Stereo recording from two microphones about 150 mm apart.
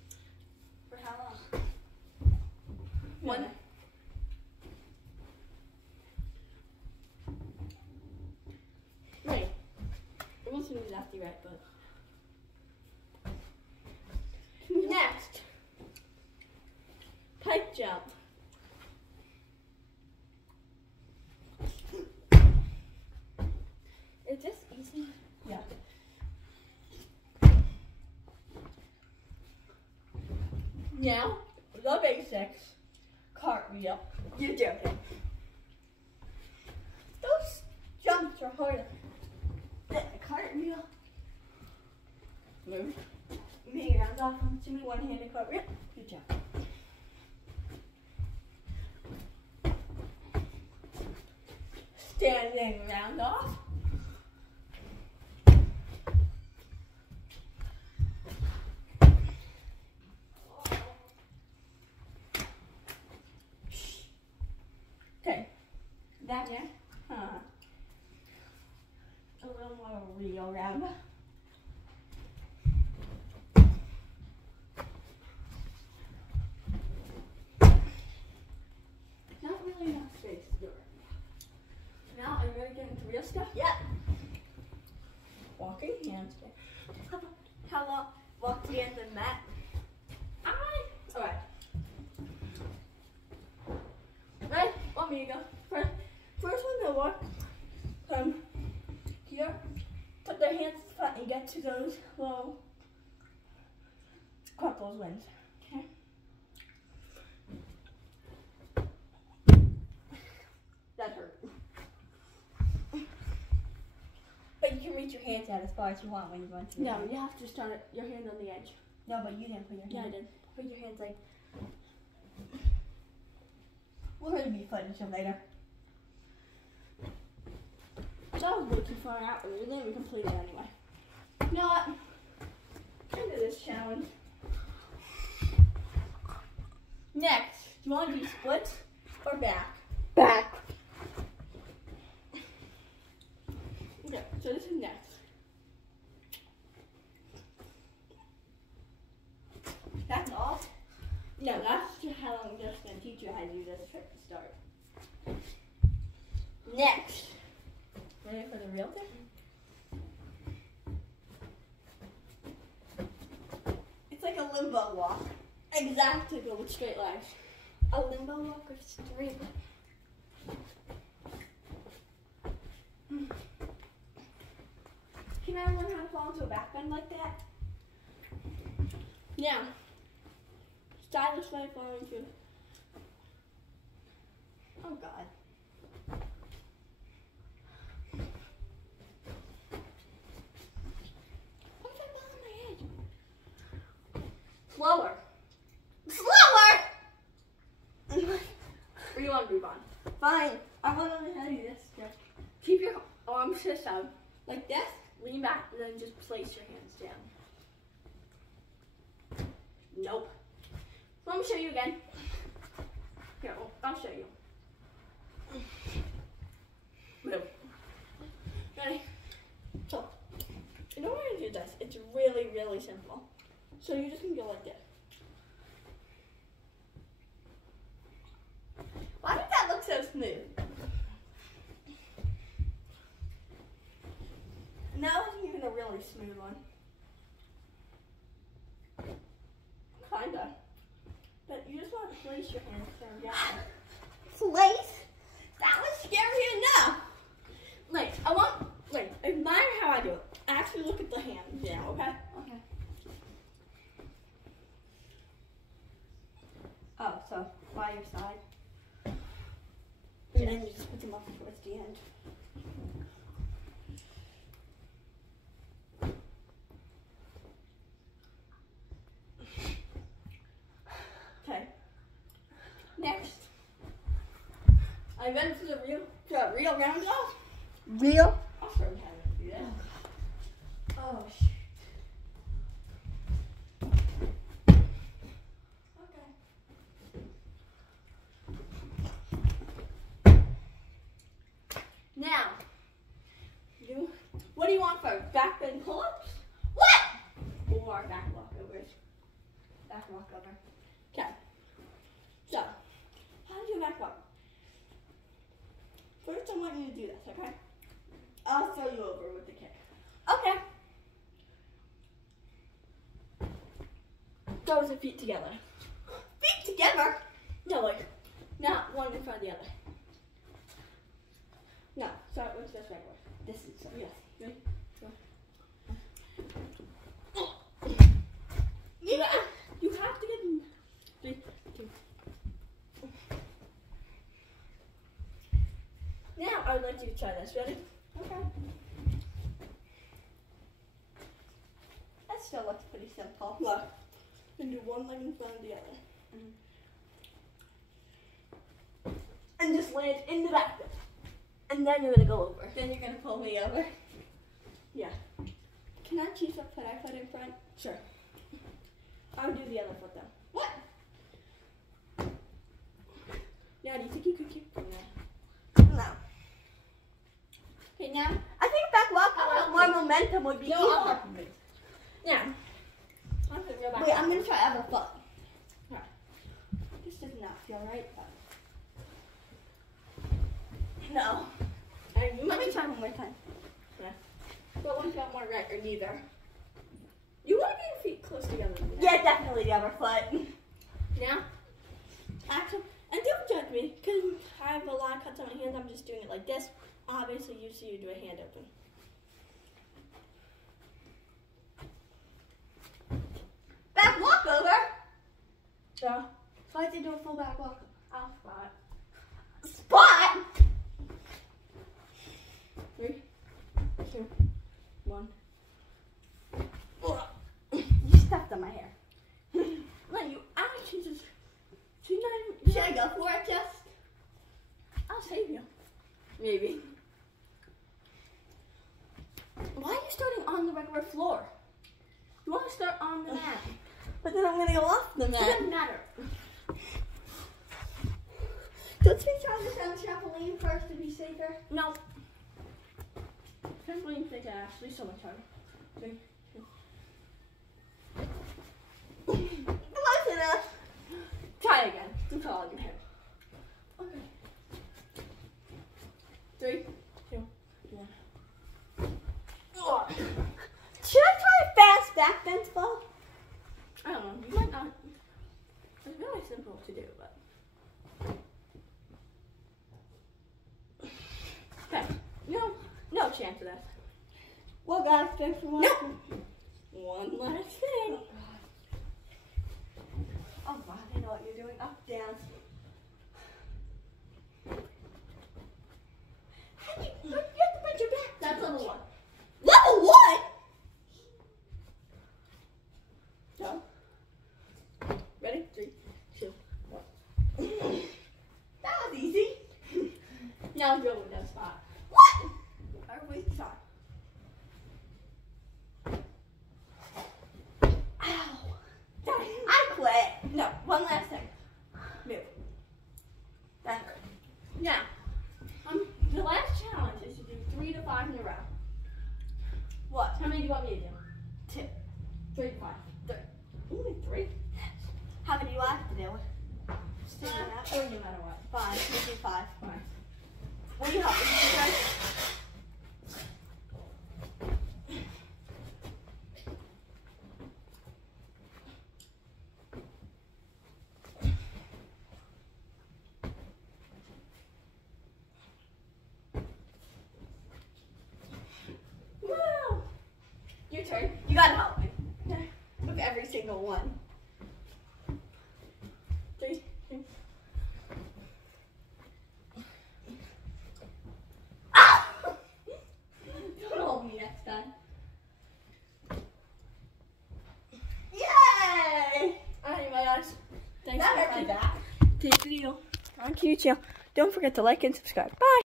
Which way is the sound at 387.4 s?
20° right (ahead or behind).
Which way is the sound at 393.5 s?
50° right (ahead or behind).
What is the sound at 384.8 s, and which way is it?
A woman's voice, 25° right (ahead or behind).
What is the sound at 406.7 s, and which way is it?
A woman's voice, 15° right (ahead or behind).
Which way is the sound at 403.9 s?
15° right (ahead or behind).